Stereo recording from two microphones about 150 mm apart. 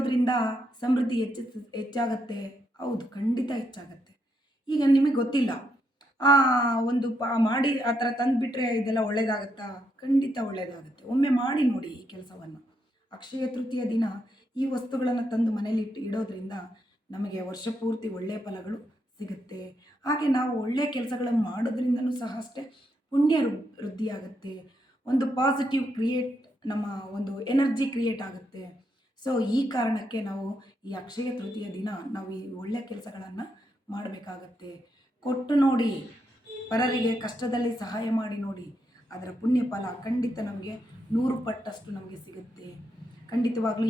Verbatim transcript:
ಅದರಿಂದ ಸಮೃದ್ಧಿ ಹೆಚ್ಚು ಹೆಚ್ಚಾಗತ್ತೆ. ಹೌದು, ಖಂಡಿತ ಹೆಚ್ಚಾಗತ್ತೆ. ಈಗ ನಿಮಗೆ ಗೊತ್ತಿಲ್ಲ, ಆ ಒಂದು ಪಾ ಮಾಡಿ ಆ ಥರ ತಂದುಬಿಟ್ರೆ ಇದೆಲ್ಲ ಒಳ್ಳೇದಾಗತ್ತಾ? ಖಂಡಿತ ಒಳ್ಳೇದಾಗುತ್ತೆ. ಒಮ್ಮೆ ಮಾಡಿ ನೋಡಿ ಈ ಕೆಲಸವನ್ನು. ಅಕ್ಷಯ ತೃತೀಯ ದಿನ ಈ ವಸ್ತುಗಳನ್ನು ತಂದು ಮನೇಲಿ ಇಟ್ಟು ಇಡೋದ್ರಿಂದ ನಮಗೆ ವರ್ಷ ಪೂರ್ತಿ ಒಳ್ಳೆಯ ಫಲಗಳು ಸಿಗುತ್ತೆ. ಹಾಗೆ ನಾವು ಒಳ್ಳೆಯ ಕೆಲಸಗಳನ್ನು ಮಾಡೋದ್ರಿಂದನೂ ಸಹ ಅಷ್ಟೇ ಪುಣ್ಯ ವೃದ್ಧಿಯಾಗುತ್ತೆ. ಒಂದು ಪಾಸಿಟಿವ್ ಕ್ರಿಯೇಟ್ ನಮ್ಮ ಒಂದು ಎನರ್ಜಿ ಕ್ರಿಯೇಟ್ ಆಗುತ್ತೆ. ಸೊ ಈ ಕಾರಣಕ್ಕೆ ನಾವು ಈ ಅಕ್ಷಯ ತೃತೀಯ ದಿನ ನಾವು ಈ ಒಳ್ಳೆಯ ಕೆಲಸಗಳನ್ನು ಮಾಡಬೇಕಾಗತ್ತೆ. ಕೊಟ್ಟು ನೋಡಿ, ಪರರಿಗೆ ಕಷ್ಟದಲ್ಲಿ ಸಹಾಯ ಮಾಡಿ ನೋಡಿ, ಅದರ ಪುಣ್ಯ ಫಲ ಖಂಡಿತ ನಮಗೆ ನೂರು ಪಟ್ಟಷ್ಟು ನಮಗೆ ಸಿಗುತ್ತೆ. ಖಂಡಿತವಾಗ್ಲೂ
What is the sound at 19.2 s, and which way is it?
Speech, 25° left (ahead or behind).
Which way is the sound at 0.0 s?
30° left (ahead or behind).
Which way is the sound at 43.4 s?
25° left (ahead or behind).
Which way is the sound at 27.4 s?
30° left (ahead or behind).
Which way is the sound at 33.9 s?
25° left (ahead or behind).